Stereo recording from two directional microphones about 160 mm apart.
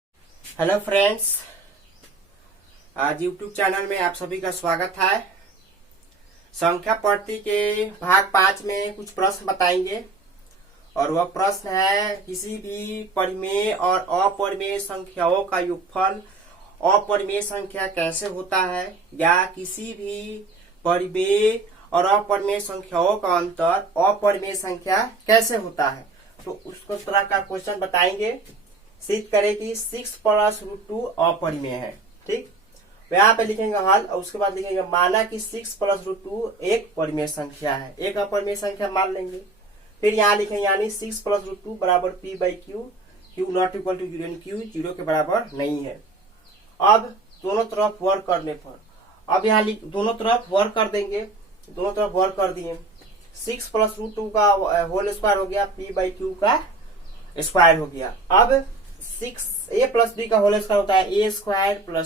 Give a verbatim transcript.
Hello friends, आज YouTube channel में आप सभी का स्वागत है। संख्या पढ़ती के भाग पांच में कुछ प्रश्न बताएंगे और वह प्रश्न है किसी भी परिमेय और अपरिमेय संख्याओं का योगफल अपरिमेय संख्या कैसे होता है, या किसी भी परिमेय और अपरिमेय संख्याओं का अंतर अपरिमेय संख्या कैसे होता है। तो उसको तरह का क्वेश्चन बताएंगे। सिद्ध करें कि सिक्स प्लस रूट टू अपरिमेय है। ठीक, यहाँ पे लिखेंगे हल और उसके बाद लिखेंगे माना कि सिक्स प्लस रूट टू एक परिमेय संख्या है, एक अपरिमेय संख्या मान लेंगे। फिर यहाँ लिखेंगे यानी सिक्स प्लस रूट टू बराबर P by Q, Q not equal to zero, Q zero के बराबर नहीं है। अब दोनों तरफ वर्क करने पर अब यहाँ दोनों तरफ वर्क कर देंगे, दोनों तरफ वर्क कर दिए। सिक्स प्लस रूट टू का होल स्क्वायर हो गया, पी बाई क्यू का स्क्वायर हो गया। अब सिक्स ए प्लस बी का होल स्क्वायर होता है ए स्क्वायर प्लस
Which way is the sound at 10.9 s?
20° left (ahead or behind).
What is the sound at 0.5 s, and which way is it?
Speech, 10° left (ahead or behind).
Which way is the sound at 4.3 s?
5° left (ahead or behind).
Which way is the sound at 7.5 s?
10° left (ahead or behind).